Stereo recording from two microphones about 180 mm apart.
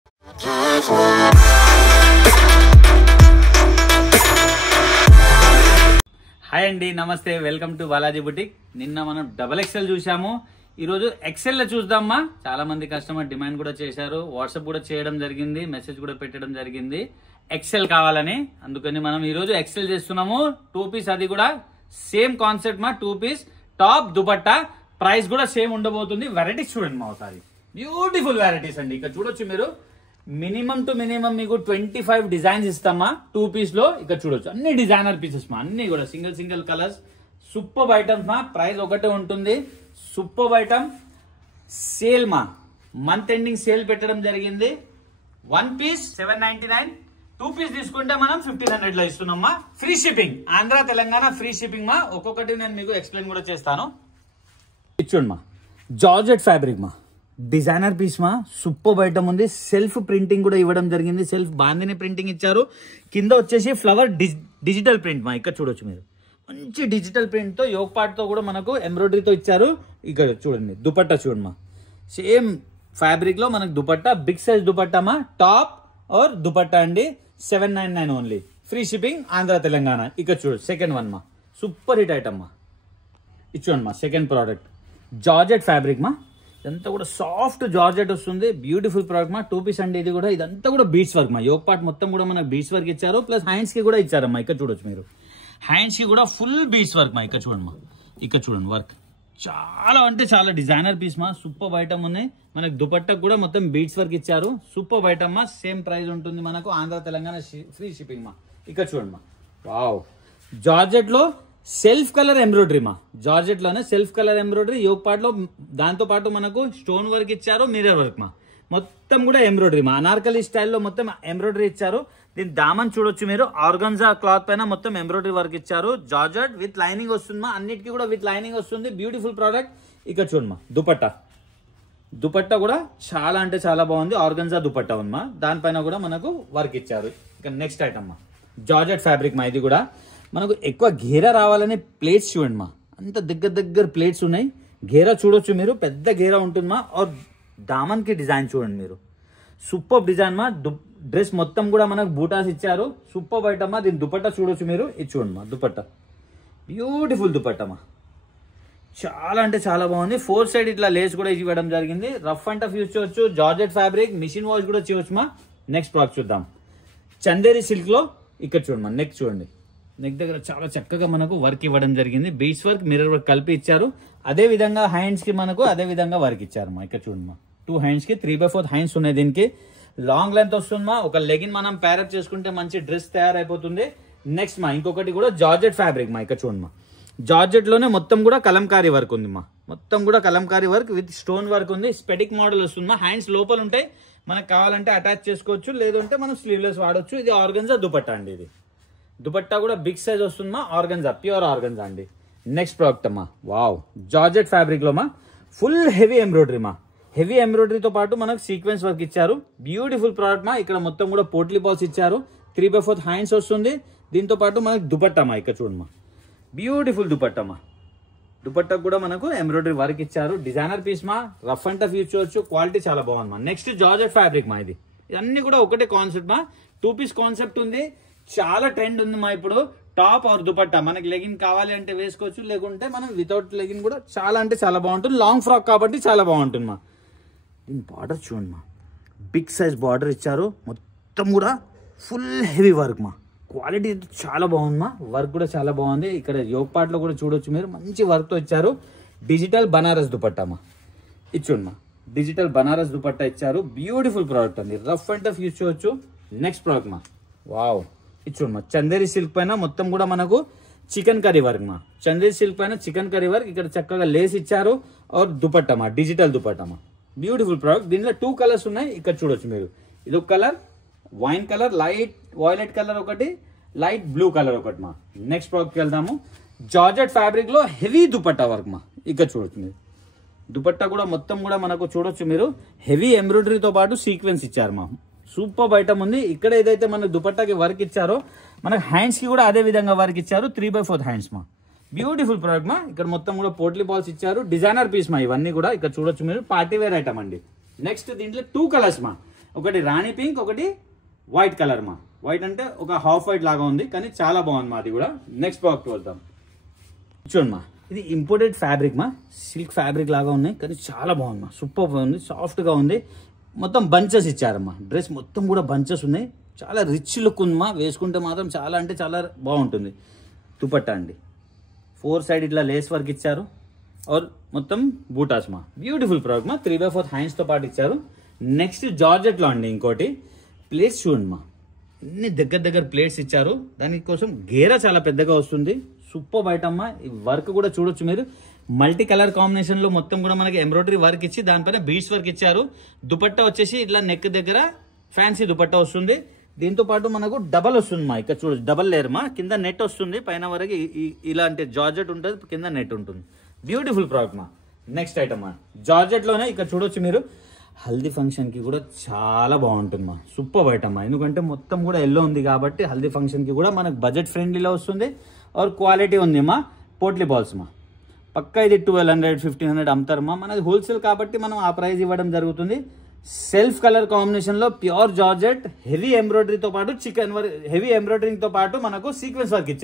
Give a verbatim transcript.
Hi అండి, నమస్తే, welcome to Balaji boutique. నిన్న మనం డబల్ ఎక్స్ఎల్ చూసాము, ఈరోజు ఎక్స్ఎల్ లో చూద్దామా. చాలా మంది కస్టమర్ డిమాండ్ కూడా చేశారు, వాట్సాప్ కూడా చేయడం జరిగింది, మెసేజ్ కూడా పెట్టడం జరిగింది ఎక్స్ఎల్ కావాలని. అందుకని మనం ఈరోజు ఎక్స్ఎల్ చేస్తున్నాము. టూ పీస్, అది కూడా సేమ్ కాన్సెప్ట్ మా, two piece top dupatta. Price కూడా సేమ్ ఉండబోతుంది. వెరైటీస్ చూడండి మా ఒకసారి, బ్యూటిఫుల్ వెరైటీస్ అండి. ఇక్కడ చూడొచ్చు మీరు, మినిమం టు మినిమం మీకు ట్వంటీ ఫైవ్ డిజైన్స్ ఇస్తామా టూ పీస్ లో. ఇక్కడ చూడొచ్చు అన్ని డిజైనర్ పీసెస్ మా, అన్ని కూడా single single colours, super items మా. ప్రైస్ ఒకటే ఉంటుంది, సూపర్ ఐటమ్. సేల్ మా, మంత్ ఎండింగ్ సేల్ పెట్టడం జరిగింది. One piece seven ninety nine, two piece తీసుకుంటే మనం ఫిఫ్టీన్ హండ్రెడ్ లో ఇస్తున్నామా. Free shipping, Andhra Telangana free shipping మా. ఒక్కొక్కటి నేను మీకు ఎక్స్ప్లెయిన్ కూడా చేస్తాను. చూడండి మా, జార్జెట్ ఫ్యాబ్రిక్ మా, డిజైనర్ పీస్ మా, సూపర్ ఐటమ్ ఉంది. సెల్ఫ్ ప్రింటింగ్ కూడా ఇవ్వడం జరిగింది, సెల్ఫ్ బాందిని ప్రింటింగ్ ఇచ్చారు. కింద వచ్చేసి ఫ్లవర్ డిజిటల్ ప్రింట్ మా. ఇక్కడ చూడొచ్చు మీరు, మంచి డిజిటల్ ప్రింట్ తో యోగ్ పార్ట్ తో కూడా మనకు ఎంబ్రాయిడరీతో ఇచ్చారు. ఇక్కడ చూడండి దుపట్టా చూడండి మా, సేమ్ ఫ్యాబ్రిక్ లో మనకు దుపట్టా, బిగ్ సైజ్ దుపట్టా మా. టాప్ ఆర్ దుపట్టా అండి, seven nine nine only, free shipping Andhra Telangana. ఇక్కడ చూడు సెకండ్ వన్ మా, సూపర్ హిట్ ఐటమ్ మా. ఇచ్చోండి మా సెకండ్ ప్రోడక్ట్, జార్జెట్ ఫ్యాబ్రిక్ మా. ఇదంతా కూడా సాఫ్ట్ జార్జెట్ వస్తుంది, బ్యూటిఫుల్ ప్రోడక్ట్ మా. టూ పీస్ అండి ఇది కూడా. ఇదంతా కూడా బీడ్స్ వర్క్ మా, యోగ్ పార్ట్ మొత్తం కూడా మనకు బీడ్స్ వర్క్ ఇచ్చారు, ప్లస్ హ్యాండ్స్ కి కూడా ఇచ్చారమ్మా. ఇక్కడ చూడొచ్చు మీరు, హ్యాండ్స్ కి కూడా ఫుల్ బీడ్స్ వర్క్ మా. ఇక్కడ చూడండి మా, ఇక్కడ చూడండి వర్క్ చాలా అంటే చాలా డిజైనర్ పీస్ మా. సూపర్ ఐటమ్ ఉన్నాయి. మనకు దుపట్టాకు కూడా మొత్తం బీడ్స్ వర్క్ ఇచ్చారు. సూపర్ ఐటమ్ మా. సేమ్ ప్రైస్ ఉంటుంది మనకు, ఆంధ్ర తెలంగాణ ఫ్రీ షిప్పింగ్ మా. ఇక్కడ చూడండి మా, వావ్, జార్జెట్ లో సెల్ఫ్ కలర్ ఎంబ్రాయిడరీ మా. జార్జెట్ లోనే self colour embroidery, yoke part లో దాంతో పాటు మనకు స్టోన్ వర్క్ ఇచ్చారు, మిర్రర్ వర్క్ మా. మొత్తం కూడా ఎంబ్రాయిడరీ మా, అనార్కలి స్టైల్లో మొత్తం ఎంబ్రాయిడరీ ఇచ్చారు. దీని దామన్ చూడొచ్చు మీరు, ఆర్గన్జా క్లాత్ పైన మొత్తం ఎంబ్రాయిడరీ వర్క్ ఇచ్చారు. జార్జెట్ విత్ లైనింగ్ వస్తుంది మా, అన్నిటికీ కూడా విత్ లైనింగ్ వస్తుంది. Beautiful product. ఇక్కడ చూడండి మా, దుపట్టా దుపట్టా కూడా చాలా అంటే చాలా బాగుంది. ఆర్గన్జా దుపట్టా ఉంది మా, దానిపైన కూడా మనకు వర్క్ ఇచ్చారు. ఇక నెక్స్ట్ ఐటమ్ మా, జార్జెట్ ఫ్యాబ్రిక్ మా. ఇది కూడా మనకు ఎక్కువ ఘేరా రావాలని ప్లేట్స్ చూడండి మా, అంత దగ్గర దగ్గర ప్లేట్స్ ఉన్నాయి. ఘేరా చూడొచ్చు మీరు, పెద్ద ఘేరా ఉంటుంది మా. ఆర్ దామన్ కి డిజైన్ చూడండి మీరు, సూపర్ డిజైన్ మా. డ్రెస్ మొత్తం కూడా మనకు బూటాస్ ఇచ్చారు, సూపర్ ఐటమ్ మా. దీని దుపట్టా చూడొచ్చు మీరు, ఇది చూడండి మా దుపట్టా, బ్యూటిఫుల్ దుపట్టా మా. చాలా అంటే చాలా బాగుంది. ఫోర్ సైడ్ ఇట్లా లేస్ కూడా ఇవ్వడం జరిగింది. రఫ్ అండ్ టఫ్ యూజ్ చేయొచ్చు. జార్జెట్ ఫ్యాబ్రిక్, మిషన్ వాష్ కూడా చేయొచ్చు మా. నెక్స్ట్ ప్రోడక్ట్ చూద్దాం, చందేరి సిల్క్ లో. ఇక్కడ చూడండి మా, నెక్ చూడండి, నెక్ దగ్గర చాలా చక్కగా మనకు వర్క్ ఇవ్వడం జరిగింది. బీడ్స్ వర్క్, మిర్రర్ వర్క్ కలిపి ఇచ్చారు. అదే విధంగా హ్యాండ్స్ కి మనకు అదే విధంగా వర్క్ ఇచ్చారు మా. ఇక్కడ చూడండి మా, టూ హ్యాండ్స్ కి త్రీ బై ఫోర్త్ హ్యాండ్స్ ఉన్నాయి. దీనికి లాంగ్ లెంత్ వస్తుంది మా. ఒక లెగిన్ మనం ప్యారప్ చేసుకుంటే మంచి డ్రెస్ తయారైపోతుంది. నెక్స్ట్ మా, ఇంకొకటి కూడా జార్జెట్ ఫ్యాబ్రిక్ మా. ఇక్కడ చూడండి మా, జార్జెట్ లోనే మొత్తం కూడా కలంకారీ వర్క్ ఉంది మా. మొత్తం కూడా Kalamkari work with stone work ఉంది. స్పెటిక్ మోడల్ వస్తుంది మా. హ్యాండ్స్ లోపల ఉంటాయి, మనకు కావాలంటే అటాచ్ చేసుకోవచ్చు, లేదంటే మనం స్లీవ్లెస్ వాడొచ్చు. ఇది ఆర్గన్జా దుపట్టా అండి. ఇది దుపట్టా కూడా బిగ్ సైజ్ వస్తుందమ్మా, ఆర్గన్జా, ప్యూర్ ఆర్గన్జా అండి. నెక్స్ట్ ప్రోడక్ట్ అమ్మా, వావ్ జార్జెట్ ఫ్యాబ్రిక్ లో మా ఫుల్ హెవీ ఎంబ్రాయిడరీ మా, హెవీ ఎంబ్రాయిడరీతో పాటు మనకు సీక్వెన్స్ వర్క్ ఇచ్చారు. బ్యూటిఫుల్ ప్రోడక్ట్ మా. ఇక్కడ మొత్తం కూడా పోట్లీ బాల్స్ ఇచ్చారు. త్రీ బై ఫోర్త్ హ్యాండ్స్ వస్తుంది. దీంతో పాటు మనకు దుపట్టా మా, ఇక్కడ చూడమ్మా బ్యూటిఫుల్ దుపట్టా మా. దుపట్టా కూడా మనకు ఎంబ్రాయిడరీ వర్క్ ఇచ్చారు. డిజైనర్ పీస్ మా, రఫ్ అండ్ టఫ్ యూజ్ చేయొచ్చు, క్వాలిటీ చాలా బాగుంది మా. నెక్స్ట్ జార్జెట్ ఫ్యాబ్రిక్ మా, ఇది ఇవన్నీ కూడా ఒకటే కాన్సెప్ట్ మా. టూ పీస్ కాన్సెప్ట్ ఉంది, చాలా ట్రెండ్ ఉంది మా ఇప్పుడు. టాప్ ఆర్ దుపట్టా మనకి లెగిన్ కావాలి అంటే వేసుకోవచ్చు, లేకుంటే మనం వితౌట్ లెగిన్ కూడా చాలా అంటే చాలా బాగుంటుంది. లాంగ్ ఫ్రాక్ కాబట్టి చాలా బాగుంటుంది మా. దీని బార్డర్ చూడండి మా, బిగ్ సైజ్ బార్డర్ ఇచ్చారు. మొత్తం కూడా ఫుల్ హెవీ వర్క్ మా. క్వాలిటీ చాలా బాగుంది మా, వర్క్ కూడా చాలా బాగుంది. ఇక్కడ యోగ్ పార్ట్ లో కూడా చూడొచ్చు మీరు, మంచి వర్క్ తో ఇచ్చారు. డిజిటల్ బనారస్ దుపట్టా మా, ఇచ్చుండి మా. డిజిటల్ బనారస్ దుపట్టా ఇచ్చారు. బ్యూటిఫుల్ ప్రోడక్ట్ అండి, రఫ్ అండ్ టఫ్ యూజ్ చేయొచ్చు. నెక్స్ట్ ప్రోడక్ట్ మా, వావ్ ఇచ్చుండి మా. చందేరి సిల్క్ పైన మొత్తం కూడా మనకు చికెన్ కర్రీ వర్క్ మా. చందేరి సిల్క్ పైన చికెన్ కర్రీ వర్క్. ఇక్కడ చక్కగా లేస్ ఇచ్చారు. और దుపట్టా మా, డిజిటల్ దుపట్టా మా. Beautiful product. దీనిలో టూ కలర్స్ ఉన్నాయి, ఇక్కడ చూడొచ్చు మీరు. ఇది ఒక colour wine colour, light violet colour ఒకటి, లైట్ బ్లూ కలర్ ఒకటి మా. నెక్స్ట్ ప్రోడక్ట్ కి వెళ్దాము. జార్జెట్ ఫ్యాబ్రిక్ లో హెవీ దుపట్టా వర్క్ మా, ఇక్కడ చూడొచ్చు మీరు. దుపట్టా కూడా మొత్తం కూడా మనకు చూడొచ్చు మీరు, హెవీ ఎంబ్రాయిడరీతో పాటు సీక్వెన్స్ ఇచ్చారు మా. సూపర్ ఐటమ్ ఉంది. ఇక్కడ ఏదైతే మన దుపట్టాకి వర్క్ ఇచ్చారో మనకు హ్యాండ్స్ కి కూడా అదే విధంగా వర్క్ ఇచ్చారు. త్రీ బై ఫోర్త్ హ్యాండ్స్ మా. బ్యూటిఫుల్ ప్రోడక్ట్ మా. ఇక్కడ మొత్తం కూడా పోట్లీ బాల్స్ ఇచ్చారు. డిజైనర్ పీస్ మా ఇవన్నీ కూడా, ఇక్కడ చూడొచ్చు మీరు. పార్టీ వేర్ ఐటమ్ అండి. నెక్స్ట్ దీంట్లో టూ కలర్స్ మా, ఒకటి రాణి పింక్, ఒకటి వైట్ కలర్ మా. వైట్ అంటే ఒక హాఫ్ వైట్ లాగా ఉంది, కానీ చాలా బాగుంది మా అది కూడా. నెక్స్ట్ ప్రోడక్ట్ వెళ్తాం. చూడండి మా, ఇది ఇంపోర్టెడ్ ఫ్యాబ్రిక్ మా. సిల్క్ ఫ్యాబ్రిక్ లాగా ఉన్నాయి, కానీ చాలా బాగుంది మా. సూపర్ ఉంది, సాఫ్ట్ గా ఉంది. మొత్తం బంచెస్ ఇచ్చారమ్మా. డ్రెస్ మొత్తం కూడా బంచెస్ ఉన్నాయి. చాలా రిచ్ లుక్ ఉందమ్మా. వేసుకుంటే మాత్రం చాలా అంటే చాలా బాగుంటుంది. దుపట్టా అండి, ఫోర్ సైడ్ ఇట్లా లేస్ వర్క్ ఇచ్చారు. और మొత్తం బూటాస్ మా. బ్యూటిఫుల్ ప్రోడక్ట్ మా. త్రీ బై ఫోర్త్ హ్యాండ్స్ తో పాటు ఇచ్చారు. నెక్స్ట్ జార్జెట్ లో అండి ఇంకోటి ప్లేట్స్ చూడండి మా. అన్ని దగ్గర దగ్గర ప్లేట్స్ ఇచ్చారు. దానికోసం గేరా చాలా పెద్దగా వస్తుంది. సూపర్ ఐటమ్ మా. ఈ వర్క్ కూడా చూడొచ్చు మీరు. మల్టీ కలర్ కాంబినేషన్ లో మొత్తం కూడా మనకి ఎంబ్రాయిడరీ వర్క్ ఇచ్చి దానిపైన బీడ్స్ వర్క్ ఇచ్చారు. దుపట్టా వచ్చేసి ఇట్లా నెక్ దగ్గర ఫ్యాన్సీ దుపట్టా వస్తుంది. దీంతో పాటు మనకు డబల్ వస్తుంది మా. ఇక్కడ చూడొచ్చు డబల్ లేయర్ మా. కింద నెట్ వస్తుంది, పైన వరకు ఇలాంటి జార్జెట్ ఉంటుంది, కింద నెట్ ఉంటుంది. బ్యూటిఫుల్ ప్రోడక్ట్ మా. నెక్స్ట్ ఐటమ్ మా, జార్జెట్ లోనే ఇక్కడ చూడొచ్చు మీరు. హల్దీ ఫంక్షన్ కి కూడా చాలా బాగుంటుంది మా. సూపర్ ఐటమ్ మా. ఎందుకంటే మొత్తం కూడా ఎల్లో ఉంది కాబట్టి హల్దీ ఫంక్షన్ కి కూడా మనకు బడ్జెట్ ఫ్రెండ్లీలో వస్తుంది. और క్వాలిటీ ఉంది మా. పోట్లీ బాల్స్ మా. పక్కా ఇది ట్వెల్వ్ హండ్రెడ్ ఫిఫ్టీన్ హండ్రెడ్ అమ్ముతారు మా. మనది హోల్సేల్ కాబట్టి మనం ఆ ప్రైస్ ఇవ్వడం జరుగుతుంది. సెల్ఫ్ కలర్ కాంబినేషన్ లో ప్యూర్ జార్జెట్, హెవీ ఎంబ్రాయిడరీతో పాటు చికెన్ వర్క్, హెవీ ఎంబ్రాయిడరీతో పాటు మనకు సీక్వెన్స్ వర్క్ ఇచ్చారు.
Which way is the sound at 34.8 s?
60° right (ahead or behind).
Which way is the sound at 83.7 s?
35° right (ahead or behind).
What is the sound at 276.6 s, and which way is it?
A man's voice, 20° right (ahead or behind).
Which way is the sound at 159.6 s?
15° right (ahead or behind).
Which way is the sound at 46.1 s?
15° right (ahead or behind).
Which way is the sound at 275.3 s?
35° right (ahead or behind).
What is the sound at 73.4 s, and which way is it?
Speech, 30° right (ahead or behind).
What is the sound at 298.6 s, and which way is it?
Speech, 35° right (ahead or behind).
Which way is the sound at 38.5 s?
35° right (ahead or behind).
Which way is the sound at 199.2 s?
30° right (ahead or behind).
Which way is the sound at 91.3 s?
60° right (ahead or behind).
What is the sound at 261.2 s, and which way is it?
A man's voice, 35° right (ahead or behind).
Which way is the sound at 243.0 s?
Centre (ahead or behind).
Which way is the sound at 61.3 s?
35° right (ahead or behind).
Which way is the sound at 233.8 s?
20° right (ahead or behind).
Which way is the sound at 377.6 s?
25° right (ahead or behind).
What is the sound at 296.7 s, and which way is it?
Speech, 15° right (ahead or behind).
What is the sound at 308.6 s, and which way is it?
Speech, 20° right (ahead or behind).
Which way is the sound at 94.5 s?
30° right (ahead or behind).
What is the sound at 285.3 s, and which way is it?
Speech, 30° right (ahead or behind).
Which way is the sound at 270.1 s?
40° right (ahead or behind).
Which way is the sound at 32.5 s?
Centre (ahead or behind).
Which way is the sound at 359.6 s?
50° right (ahead or behind).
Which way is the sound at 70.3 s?
35° right (ahead or behind).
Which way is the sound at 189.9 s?
25° right (ahead or behind).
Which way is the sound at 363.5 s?
35° right (ahead or behind).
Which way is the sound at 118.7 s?
40° right (ahead or behind).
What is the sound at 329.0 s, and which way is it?
Speech, 35° right (ahead or behind).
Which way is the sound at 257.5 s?
20° right (ahead or behind).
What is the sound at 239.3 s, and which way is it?
Speech, 15° right (ahead or behind).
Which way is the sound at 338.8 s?
40° right (ahead or behind).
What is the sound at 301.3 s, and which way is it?
Speech, 35° right (ahead or behind).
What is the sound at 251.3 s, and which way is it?
Speech, 30° right (ahead or behind).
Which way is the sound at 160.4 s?
5° right (ahead or behind).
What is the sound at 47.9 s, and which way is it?
Speech, 30° left (ahead or behind).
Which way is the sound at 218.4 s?
15° right (ahead or behind).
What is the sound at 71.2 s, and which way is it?
Speech, 30° right (ahead or behind).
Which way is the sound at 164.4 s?
40° right (ahead or behind).